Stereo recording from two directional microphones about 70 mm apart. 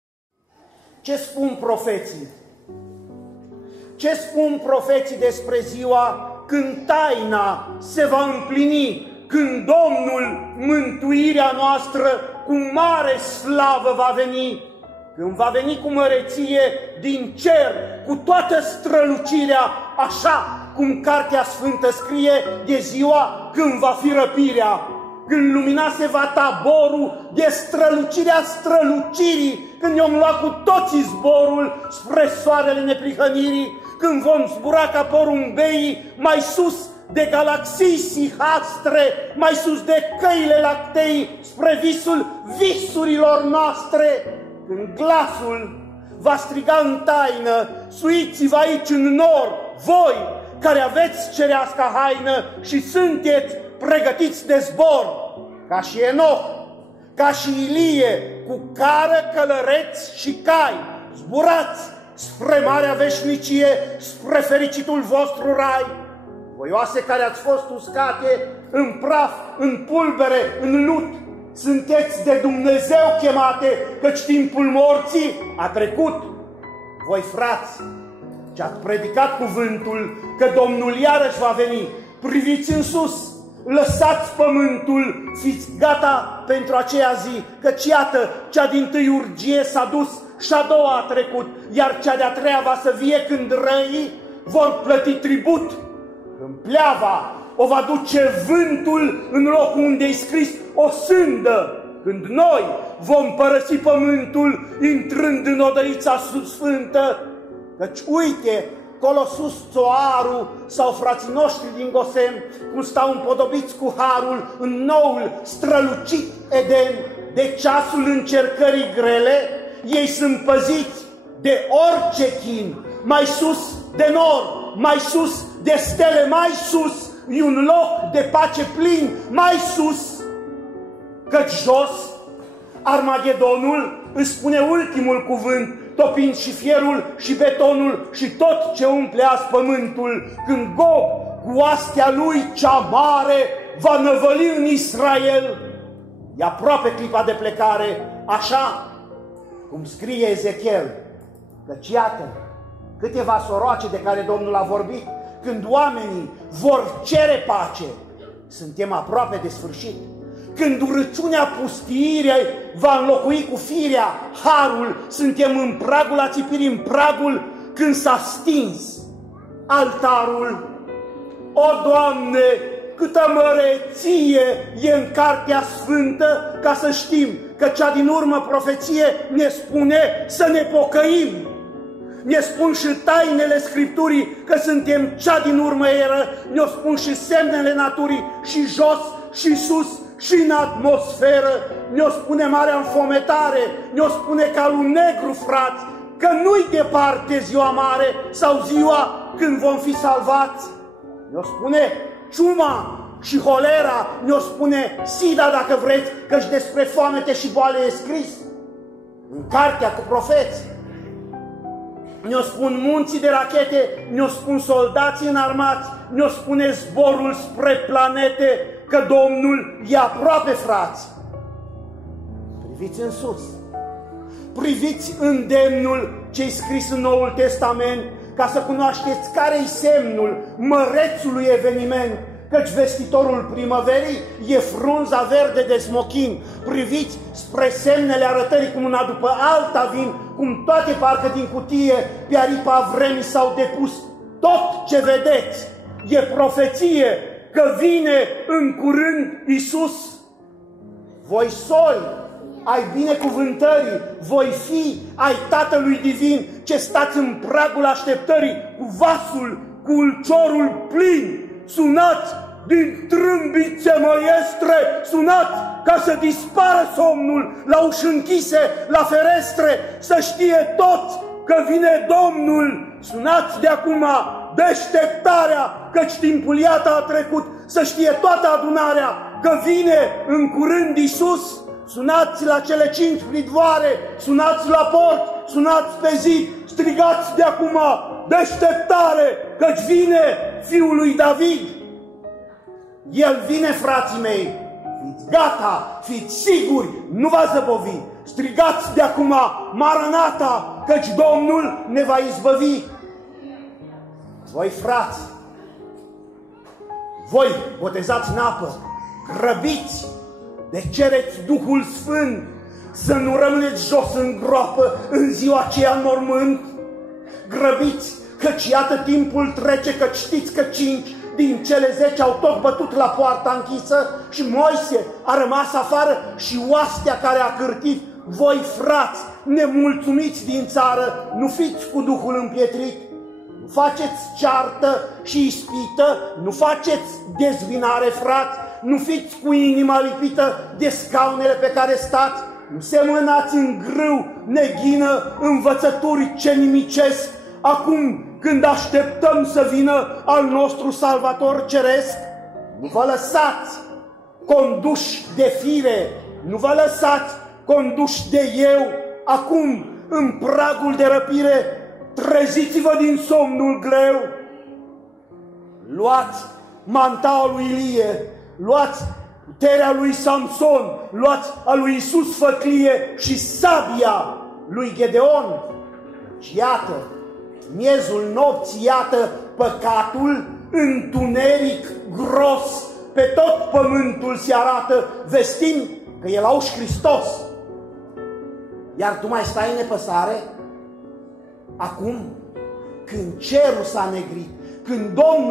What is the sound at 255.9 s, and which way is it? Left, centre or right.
A man's voice, centre.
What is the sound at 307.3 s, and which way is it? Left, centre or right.
Speech, centre.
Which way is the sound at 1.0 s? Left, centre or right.
Centre.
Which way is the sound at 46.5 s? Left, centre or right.
Centre.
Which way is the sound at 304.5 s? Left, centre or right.
Centre.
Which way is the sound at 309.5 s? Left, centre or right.
Left.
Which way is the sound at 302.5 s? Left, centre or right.
Centre.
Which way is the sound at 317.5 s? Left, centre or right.
Centre.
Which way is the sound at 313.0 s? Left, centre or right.
Centre.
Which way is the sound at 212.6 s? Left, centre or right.
Centre.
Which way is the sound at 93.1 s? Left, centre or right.
Centre.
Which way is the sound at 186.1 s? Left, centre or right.
Centre.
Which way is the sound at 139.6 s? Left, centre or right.
Centre.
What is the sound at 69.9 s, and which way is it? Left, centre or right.
Music, centre.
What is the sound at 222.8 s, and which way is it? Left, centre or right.
A man's voice, centre.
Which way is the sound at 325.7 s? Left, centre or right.
Centre.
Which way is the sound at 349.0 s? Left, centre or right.
Centre.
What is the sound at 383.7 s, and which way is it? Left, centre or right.
A man's voice, centre.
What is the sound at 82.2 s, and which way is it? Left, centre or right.
Speech, left.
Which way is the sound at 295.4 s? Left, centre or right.
Centre.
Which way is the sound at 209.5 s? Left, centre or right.
Centre.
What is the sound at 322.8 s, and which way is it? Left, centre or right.
Speech, centre.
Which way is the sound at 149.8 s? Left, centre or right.
Centre.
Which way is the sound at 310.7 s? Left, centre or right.
Centre.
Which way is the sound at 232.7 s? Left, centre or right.
Centre.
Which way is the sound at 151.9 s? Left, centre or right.
Centre.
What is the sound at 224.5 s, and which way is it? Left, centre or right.
A man's voice, centre.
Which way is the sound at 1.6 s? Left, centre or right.
Left.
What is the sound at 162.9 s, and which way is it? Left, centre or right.
Speech, centre.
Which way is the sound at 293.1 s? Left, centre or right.
Centre.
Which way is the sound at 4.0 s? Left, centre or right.
Centre.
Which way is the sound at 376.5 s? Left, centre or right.
Centre.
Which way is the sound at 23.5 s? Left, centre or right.
Centre.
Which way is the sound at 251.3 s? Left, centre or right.
Centre.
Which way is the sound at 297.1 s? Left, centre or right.
Centre.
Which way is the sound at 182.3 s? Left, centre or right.
Centre.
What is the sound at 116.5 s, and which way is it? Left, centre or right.
A man's voice, centre.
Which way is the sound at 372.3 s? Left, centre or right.
Centre.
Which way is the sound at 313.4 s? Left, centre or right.
Left.